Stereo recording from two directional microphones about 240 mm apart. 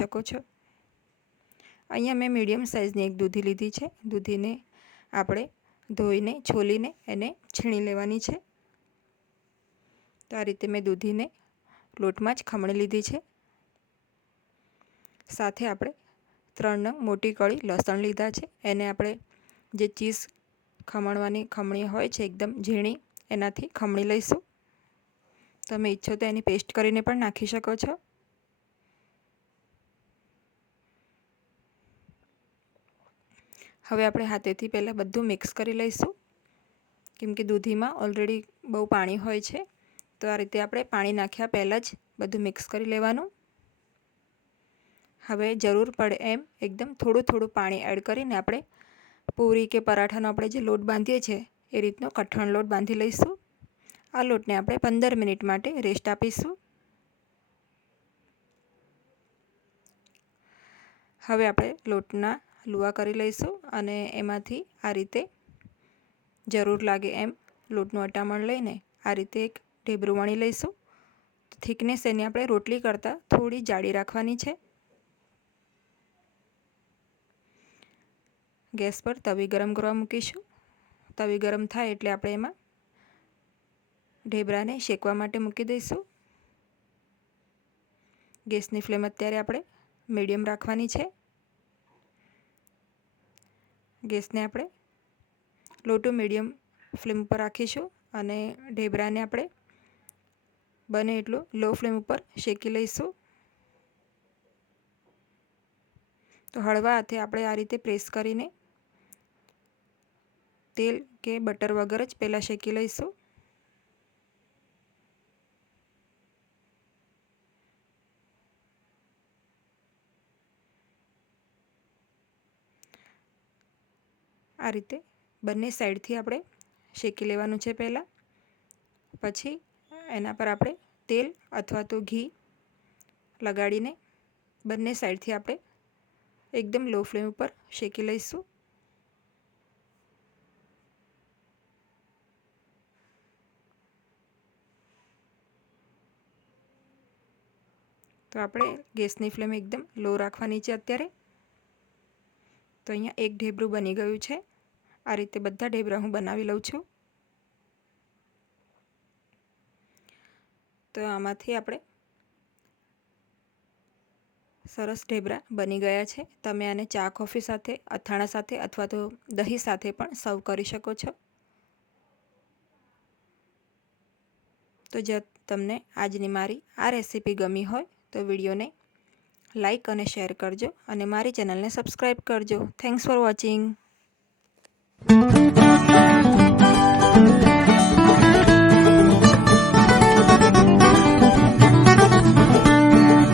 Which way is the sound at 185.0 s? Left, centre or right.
Centre.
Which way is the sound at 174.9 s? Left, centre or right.
Left.